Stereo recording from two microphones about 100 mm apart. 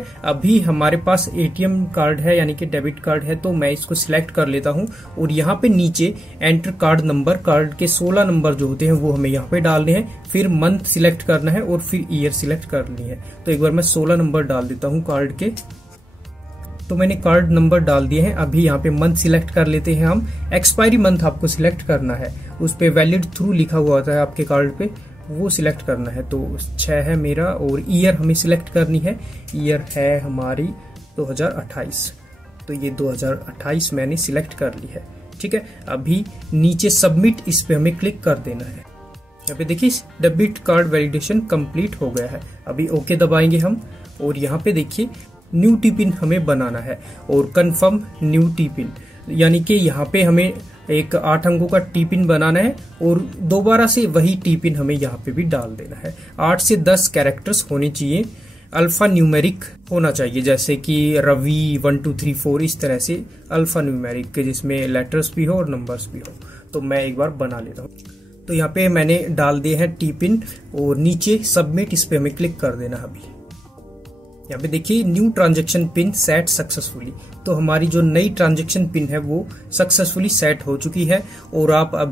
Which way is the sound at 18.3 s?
15° right (ahead or behind).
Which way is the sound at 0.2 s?
5° right (ahead or behind).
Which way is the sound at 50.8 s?
15° right (ahead or behind).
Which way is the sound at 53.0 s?
15° right (ahead or behind).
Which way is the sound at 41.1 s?
5° right (ahead or behind).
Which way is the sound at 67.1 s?
20° right (ahead or behind).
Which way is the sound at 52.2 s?
Centre (ahead or behind).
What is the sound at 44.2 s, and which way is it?
Speech, centre (ahead or behind).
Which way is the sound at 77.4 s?
20° right (ahead or behind).